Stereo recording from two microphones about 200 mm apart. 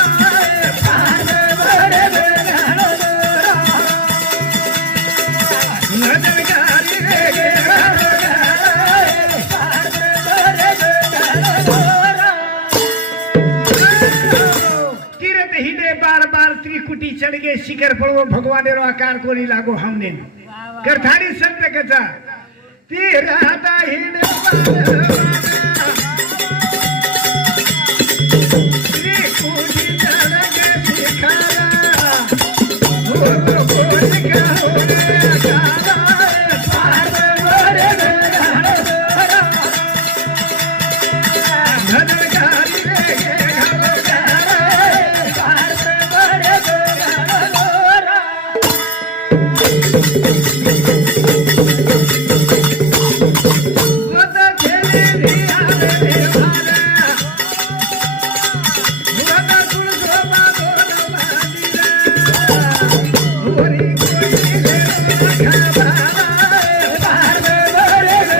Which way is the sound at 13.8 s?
45° right (ahead or behind).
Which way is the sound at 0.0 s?
45° right (ahead or behind).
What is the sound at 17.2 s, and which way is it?
A man's voice, 45° right (ahead or behind).